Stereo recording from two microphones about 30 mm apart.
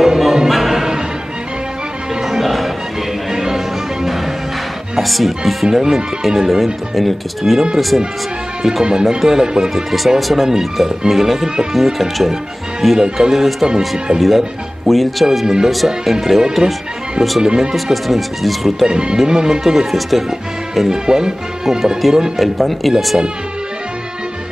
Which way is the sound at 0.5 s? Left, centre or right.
Centre.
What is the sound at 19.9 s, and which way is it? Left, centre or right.
Speech, centre.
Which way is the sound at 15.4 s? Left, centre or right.
Right.